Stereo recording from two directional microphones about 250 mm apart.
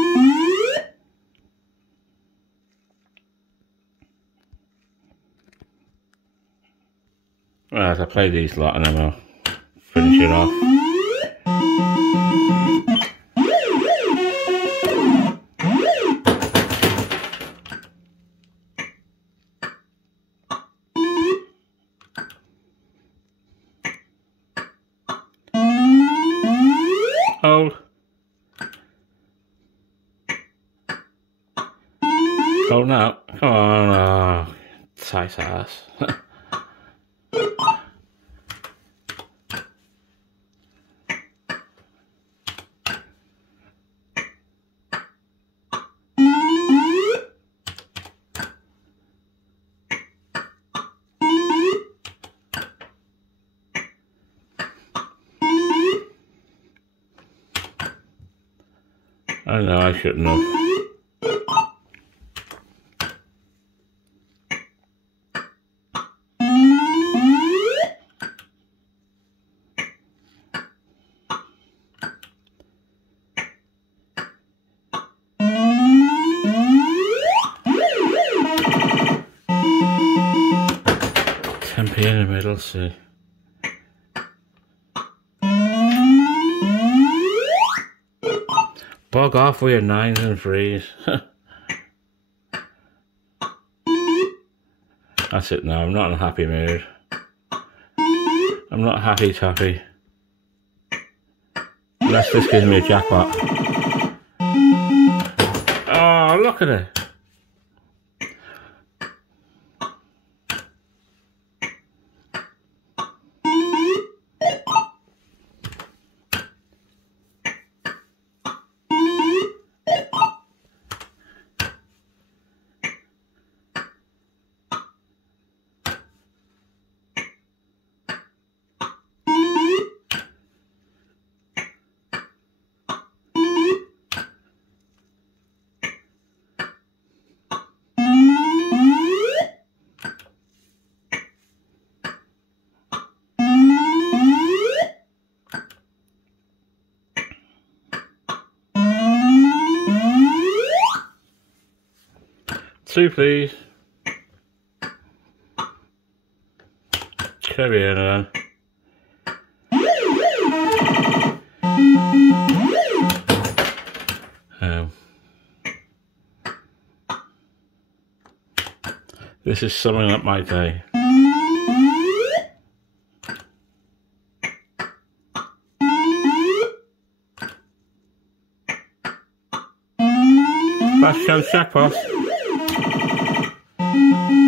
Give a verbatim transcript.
Well, as I play these lot and then I'll finish it off. Hold. Hold now. Come on. Oh, tight ass. I know I shouldn't have. ten p in the middle, see. Bog off with your nines and threes. That's it now, I'm not in a happy mood. I'm not happy tappy. Unless this gives me a jackpot. Oh, look at it. Two, please. Carry in then. Um, this is summing up my day. Last chance jackpot.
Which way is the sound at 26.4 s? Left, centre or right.
Centre.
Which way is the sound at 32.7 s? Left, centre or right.
Right.